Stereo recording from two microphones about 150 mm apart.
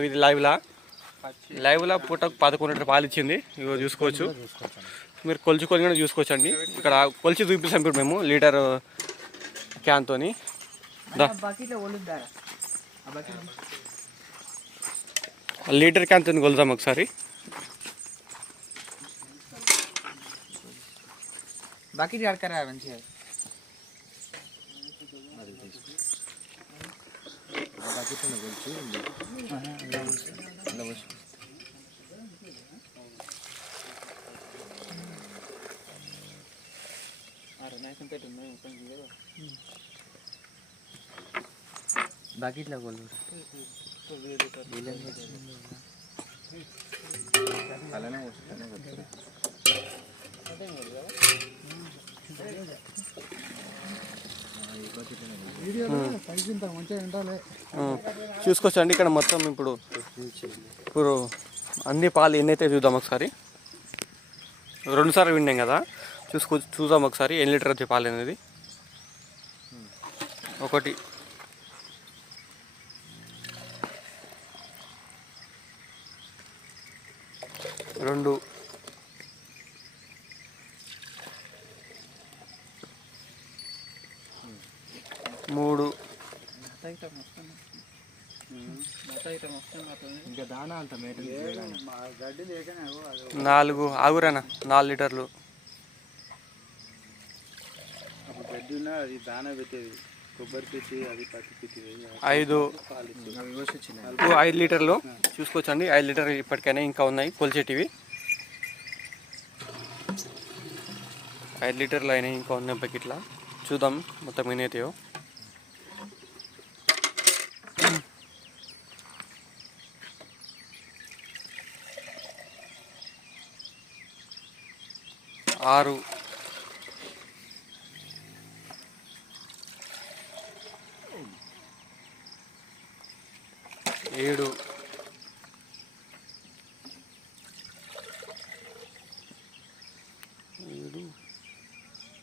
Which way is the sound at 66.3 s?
25° left (ahead or behind).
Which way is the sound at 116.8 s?
45° right (ahead or behind).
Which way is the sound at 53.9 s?
25° right (ahead or behind).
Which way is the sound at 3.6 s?
Centre (ahead or behind).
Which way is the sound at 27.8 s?
20° left (ahead or behind).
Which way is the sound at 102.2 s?
5° left (ahead or behind).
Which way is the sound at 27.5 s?
Centre (ahead or behind).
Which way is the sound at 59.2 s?
10° right (ahead or behind).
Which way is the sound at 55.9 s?
10° right (ahead or behind).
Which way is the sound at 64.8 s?
Centre (ahead or behind).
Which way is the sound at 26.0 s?
10° left (ahead or behind).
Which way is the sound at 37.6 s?
60° left (ahead or behind).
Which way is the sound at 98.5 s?
45° right (ahead or behind).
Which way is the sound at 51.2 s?
10° right (ahead or behind).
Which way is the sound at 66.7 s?
Centre (ahead or behind).